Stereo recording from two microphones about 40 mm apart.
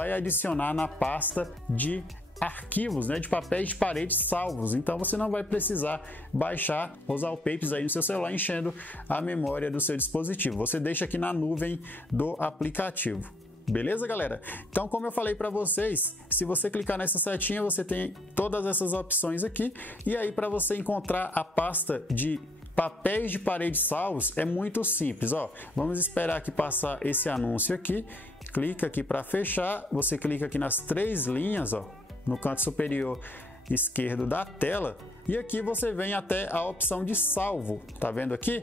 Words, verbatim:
vai adicionar na pasta de arquivos, né, de papéis de parede salvos. Então você não vai precisar baixar os wallpapers aí no seu celular enchendo a memória do seu dispositivo. Você deixa aqui na nuvem do aplicativo. Beleza, galera? Então, como eu falei para vocês, se você clicar nessa setinha, você tem todas essas opções aqui. E aí, para você encontrar a pasta de papéis de parede salvos, é muito simples. Ó, vamos esperar aqui passar esse anúncio aqui. Clica aqui para fechar. Você clica aqui nas três linhas, ó, no canto superior esquerdo da tela. E aqui você vem até a opção de salvo. Tá vendo aqui?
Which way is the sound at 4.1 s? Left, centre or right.
Left.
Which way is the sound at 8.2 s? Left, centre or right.
Left.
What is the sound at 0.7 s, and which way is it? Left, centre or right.
Speech, left.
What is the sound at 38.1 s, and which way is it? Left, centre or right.
Speech, left.